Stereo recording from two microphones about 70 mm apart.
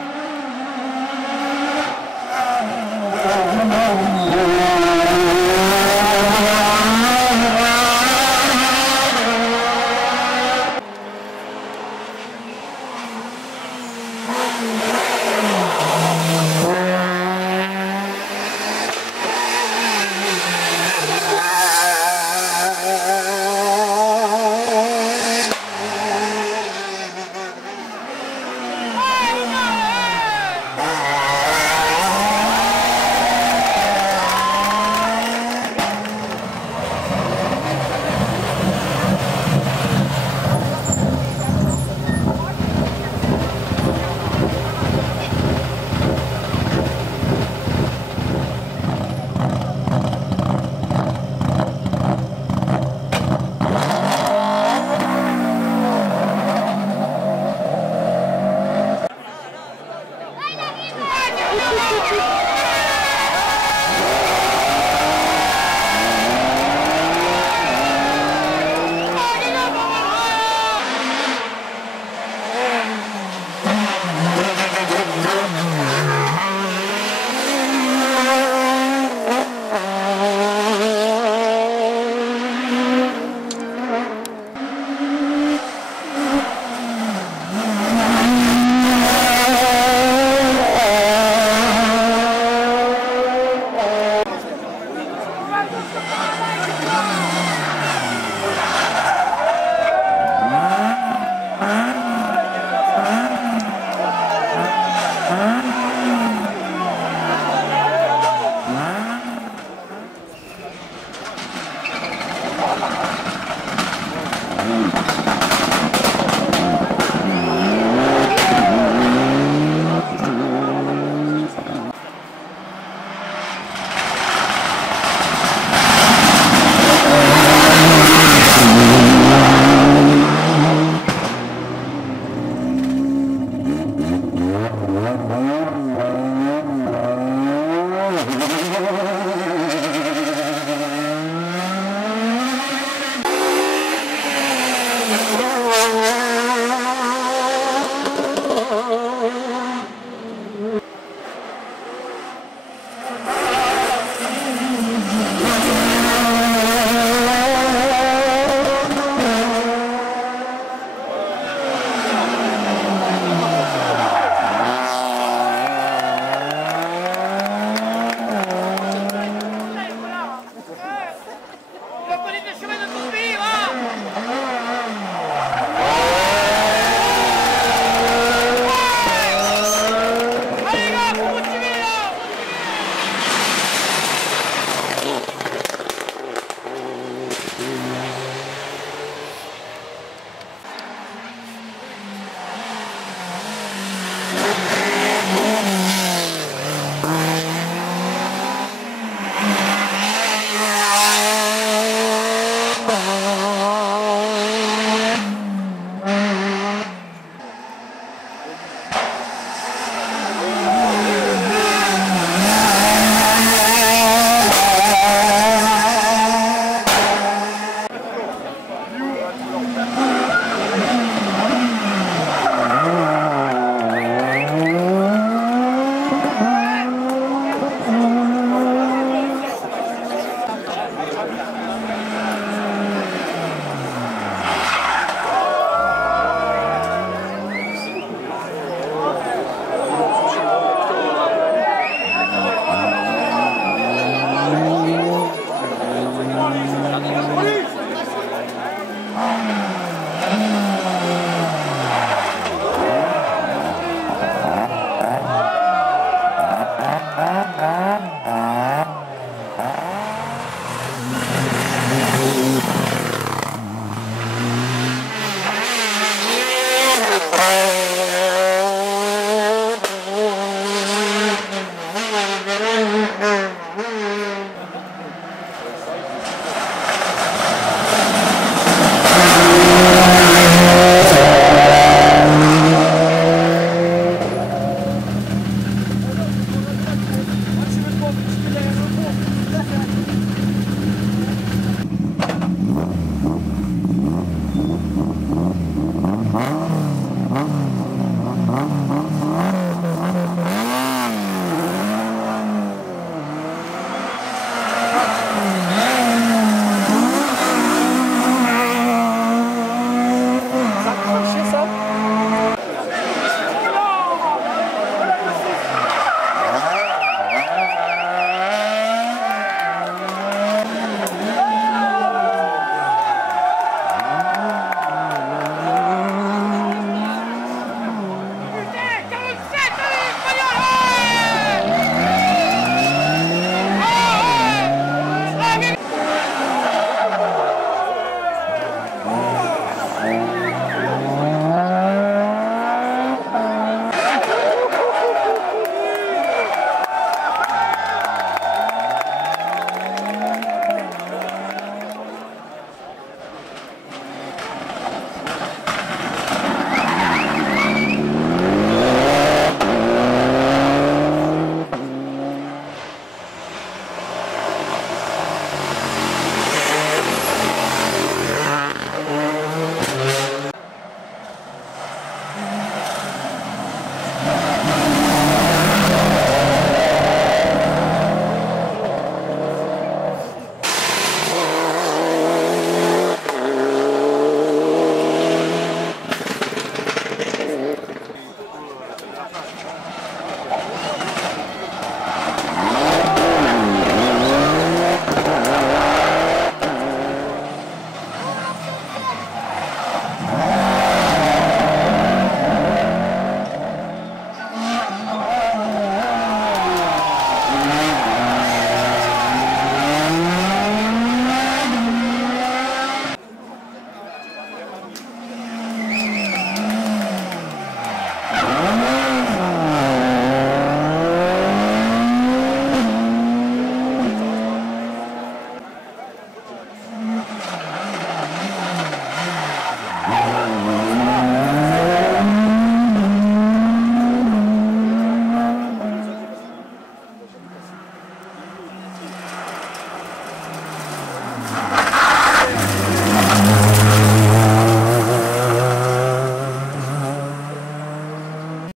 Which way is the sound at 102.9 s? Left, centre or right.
Centre.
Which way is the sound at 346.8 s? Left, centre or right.
Left.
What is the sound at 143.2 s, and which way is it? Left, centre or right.
Vehicle, centre.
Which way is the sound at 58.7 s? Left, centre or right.
Centre.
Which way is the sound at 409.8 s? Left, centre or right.
Centre.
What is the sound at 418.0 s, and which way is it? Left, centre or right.
Vehicle, centre.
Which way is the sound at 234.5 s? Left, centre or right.
Centre.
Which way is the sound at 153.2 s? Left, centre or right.
Centre.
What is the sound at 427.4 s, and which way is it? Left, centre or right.
Vehicle, centre.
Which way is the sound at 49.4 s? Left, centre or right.
Centre.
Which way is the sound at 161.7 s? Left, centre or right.
Centre.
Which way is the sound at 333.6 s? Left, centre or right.
Centre.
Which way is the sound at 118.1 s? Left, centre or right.
Centre.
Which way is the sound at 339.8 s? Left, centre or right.
Centre.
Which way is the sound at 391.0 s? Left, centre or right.
Centre.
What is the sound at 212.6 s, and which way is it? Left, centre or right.
Vehicle, centre.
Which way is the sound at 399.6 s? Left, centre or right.
Centre.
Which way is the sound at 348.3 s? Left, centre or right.
Left.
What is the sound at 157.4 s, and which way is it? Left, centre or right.
Vehicle, centre.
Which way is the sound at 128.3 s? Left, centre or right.
Centre.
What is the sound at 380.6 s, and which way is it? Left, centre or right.
Vehicle, centre.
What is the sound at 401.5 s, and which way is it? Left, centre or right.
Vehicle, centre.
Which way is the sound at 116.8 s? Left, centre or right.
Centre.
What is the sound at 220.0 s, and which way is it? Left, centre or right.
Vehicle, centre.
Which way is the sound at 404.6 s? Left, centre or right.
Centre.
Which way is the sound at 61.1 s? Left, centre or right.
Centre.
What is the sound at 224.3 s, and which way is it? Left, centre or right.
Vehicle, centre.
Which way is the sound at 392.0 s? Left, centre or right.
Centre.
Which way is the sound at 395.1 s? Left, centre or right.
Centre.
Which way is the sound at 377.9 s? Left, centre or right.
Centre.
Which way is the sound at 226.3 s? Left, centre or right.
Right.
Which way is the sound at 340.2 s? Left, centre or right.
Centre.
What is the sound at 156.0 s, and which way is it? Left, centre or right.
Vehicle, centre.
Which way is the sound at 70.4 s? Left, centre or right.
Centre.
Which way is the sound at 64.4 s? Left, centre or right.
Centre.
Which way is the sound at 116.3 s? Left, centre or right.
Right.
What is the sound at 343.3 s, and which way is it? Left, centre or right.
Vehicle, centre.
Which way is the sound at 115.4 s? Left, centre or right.
Right.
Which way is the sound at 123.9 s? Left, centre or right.
Centre.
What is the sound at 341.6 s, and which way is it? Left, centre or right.
Vehicle, centre.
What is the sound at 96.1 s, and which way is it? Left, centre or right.
Vehicle, centre.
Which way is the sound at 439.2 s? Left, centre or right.
Centre.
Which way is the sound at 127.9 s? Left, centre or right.
Left.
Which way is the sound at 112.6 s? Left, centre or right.
Centre.